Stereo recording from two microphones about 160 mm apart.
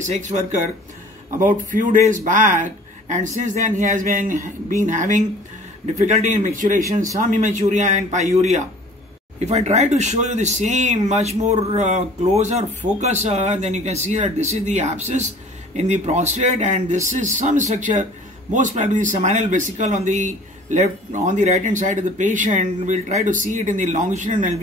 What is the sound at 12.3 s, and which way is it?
Speech, 45° right (ahead or behind).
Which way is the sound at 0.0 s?
50° right (ahead or behind).